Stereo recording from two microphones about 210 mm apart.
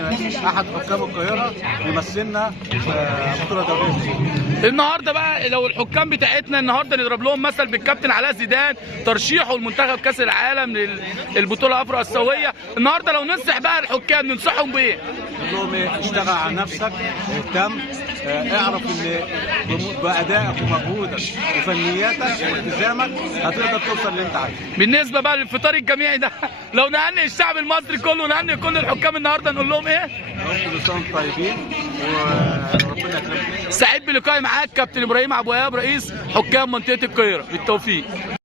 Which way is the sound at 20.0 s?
15° right (ahead or behind).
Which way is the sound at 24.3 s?
20° right (ahead or behind).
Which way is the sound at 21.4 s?
50° right (ahead or behind).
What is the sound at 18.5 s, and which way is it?
A man's voice, 15° right (ahead or behind).